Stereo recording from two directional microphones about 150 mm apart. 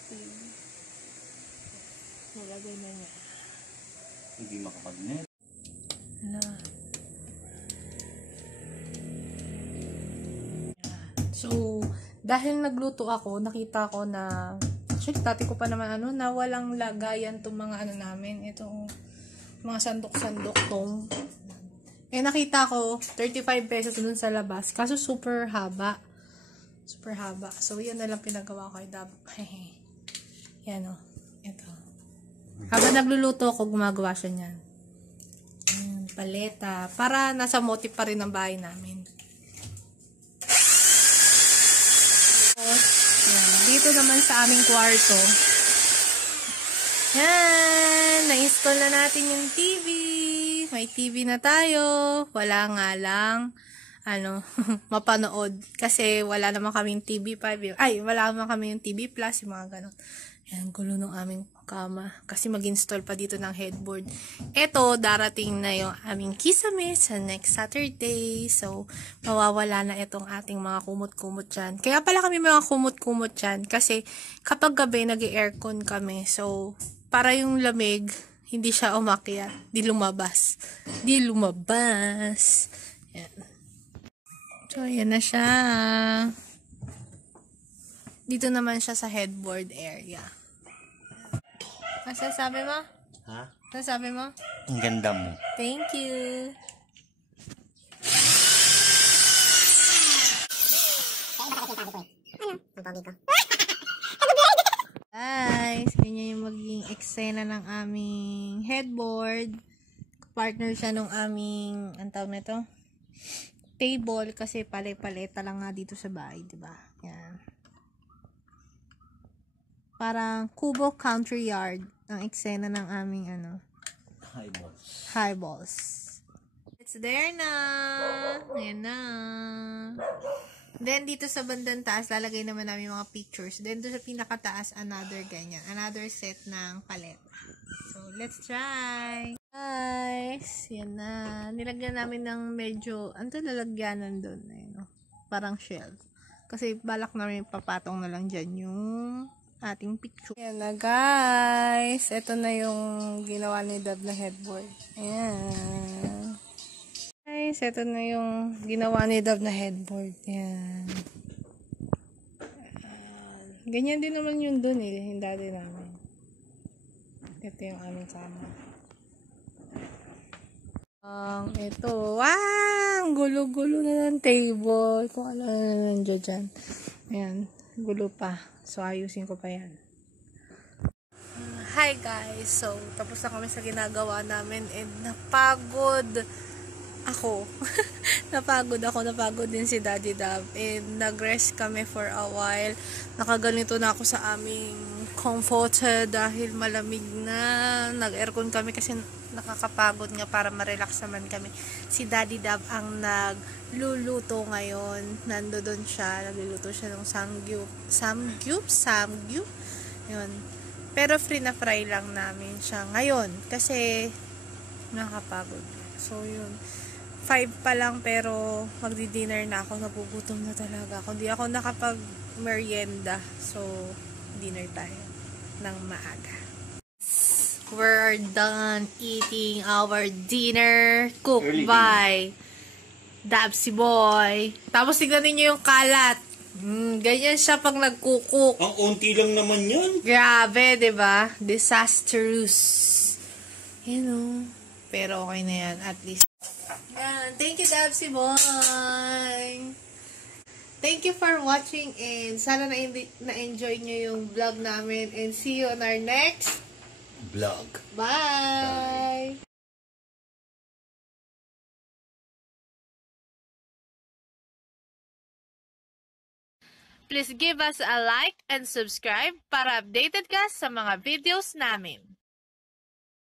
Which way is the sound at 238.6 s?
90° left.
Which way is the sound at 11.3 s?
Centre (ahead or behind).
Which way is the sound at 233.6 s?
5° left (ahead or behind).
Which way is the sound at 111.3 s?
5° right (ahead or behind).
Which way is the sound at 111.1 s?
20° right (ahead or behind).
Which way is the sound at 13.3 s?
15° right (ahead or behind).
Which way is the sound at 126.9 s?
15° right (ahead or behind).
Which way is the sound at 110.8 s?
10° right (ahead or behind).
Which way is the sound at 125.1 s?
15° left (ahead or behind).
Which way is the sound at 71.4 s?
10° right (ahead or behind).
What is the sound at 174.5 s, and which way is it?
Speech, 25° left (ahead or behind).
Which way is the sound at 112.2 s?
5° right (ahead or behind).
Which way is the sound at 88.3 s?
Centre (ahead or behind).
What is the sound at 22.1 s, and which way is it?
A woman's voice, 5° left (ahead or behind).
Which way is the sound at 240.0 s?
Centre (ahead or behind).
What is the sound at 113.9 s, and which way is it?
A woman's voice, centre (ahead or behind).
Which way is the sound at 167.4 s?
55° left (ahead or behind).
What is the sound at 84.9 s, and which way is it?
Speech, 5° right (ahead or behind).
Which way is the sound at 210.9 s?
5° left (ahead or behind).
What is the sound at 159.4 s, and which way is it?
Speech, centre (ahead or behind).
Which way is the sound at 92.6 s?
Centre (ahead or behind).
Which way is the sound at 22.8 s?
Centre (ahead or behind).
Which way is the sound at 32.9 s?
Centre (ahead or behind).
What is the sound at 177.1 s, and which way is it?
Speech, 5° right (ahead or behind).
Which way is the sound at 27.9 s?
10° right (ahead or behind).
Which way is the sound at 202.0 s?
5° left (ahead or behind).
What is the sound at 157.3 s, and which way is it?
Speech, 15° left (ahead or behind).